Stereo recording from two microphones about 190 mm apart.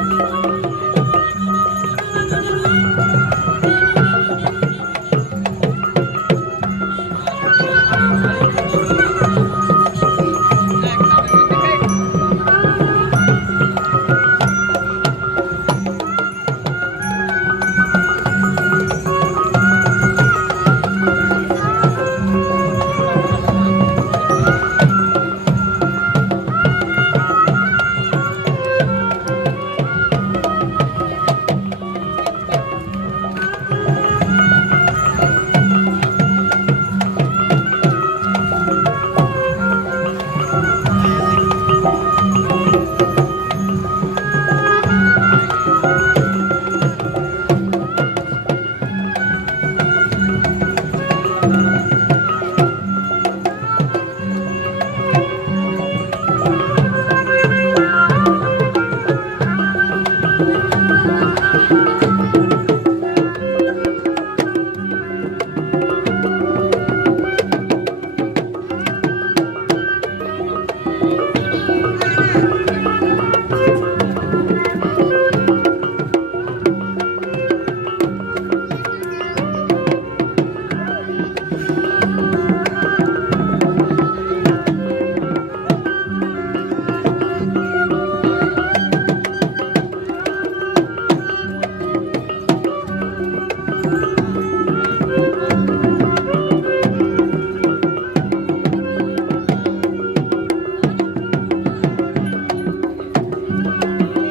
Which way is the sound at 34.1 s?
45° right (ahead or behind).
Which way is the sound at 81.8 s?
50° right (ahead or behind).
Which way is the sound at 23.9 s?
30° right (ahead or behind).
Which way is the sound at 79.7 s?
50° right (ahead or behind).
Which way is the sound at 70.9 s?
35° right (ahead or behind).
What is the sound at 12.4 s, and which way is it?
Music, 35° right (ahead or behind).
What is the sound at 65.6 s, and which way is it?
Music, 45° right (ahead or behind).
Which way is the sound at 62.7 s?
50° right (ahead or behind).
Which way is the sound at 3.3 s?
45° right (ahead or behind).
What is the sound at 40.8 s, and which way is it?
Music, 40° right (ahead or behind).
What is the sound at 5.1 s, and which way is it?
Music, 40° right (ahead or behind).